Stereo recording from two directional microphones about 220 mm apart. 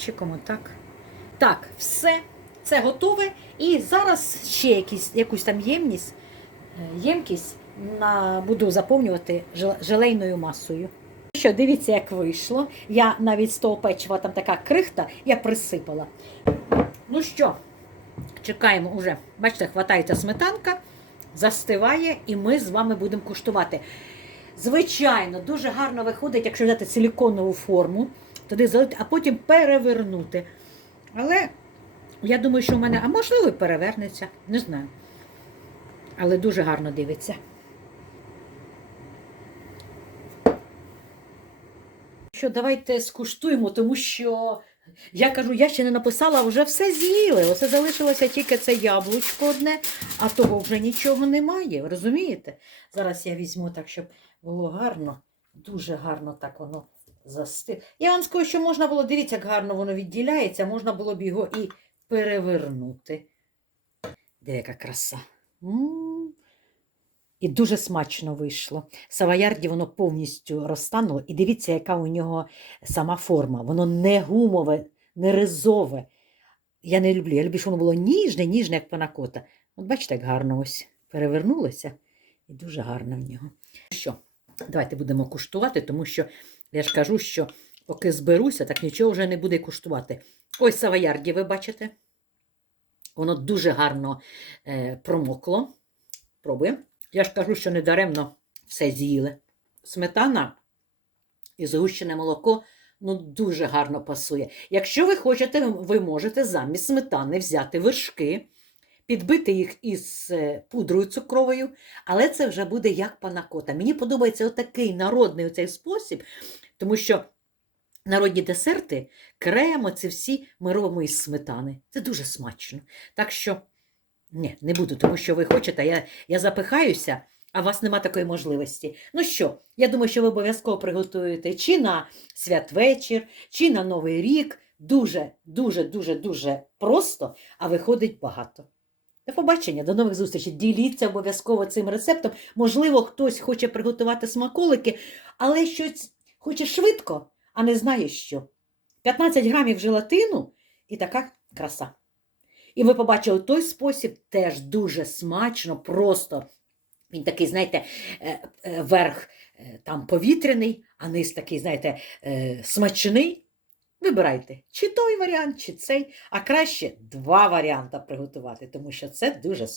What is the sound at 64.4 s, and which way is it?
Speech, 45° right (ahead or behind).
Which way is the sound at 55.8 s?
55° right (ahead or behind).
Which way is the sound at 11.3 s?
5° right (ahead or behind).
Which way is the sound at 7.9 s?
55° right (ahead or behind).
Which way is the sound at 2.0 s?
55° right (ahead or behind).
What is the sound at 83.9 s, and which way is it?
Speech, 20° right (ahead or behind).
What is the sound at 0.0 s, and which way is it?
A woman's voice, 55° right (ahead or behind).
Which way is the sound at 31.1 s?
40° right (ahead or behind).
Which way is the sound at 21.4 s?
55° right (ahead or behind).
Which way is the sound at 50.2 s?
55° right (ahead or behind).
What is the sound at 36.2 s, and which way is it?
A woman's voice, 50° right (ahead or behind).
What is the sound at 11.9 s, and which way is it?
A woman's voice, 30° right (ahead or behind).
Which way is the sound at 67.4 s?
20° right (ahead or behind).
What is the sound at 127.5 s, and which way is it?
Speech, 50° right (ahead or behind).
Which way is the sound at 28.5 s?
50° right (ahead or behind).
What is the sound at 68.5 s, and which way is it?
Speech, 35° right (ahead or behind).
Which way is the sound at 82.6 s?
25° right (ahead or behind).